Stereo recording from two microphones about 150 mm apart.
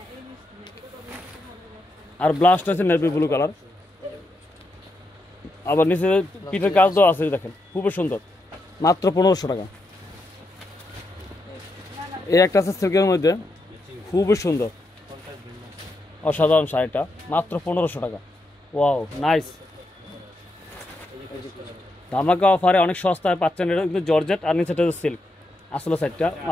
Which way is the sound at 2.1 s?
10° left (ahead or behind).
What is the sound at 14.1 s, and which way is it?
Speech, 20° left (ahead or behind).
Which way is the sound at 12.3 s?
20° left (ahead or behind).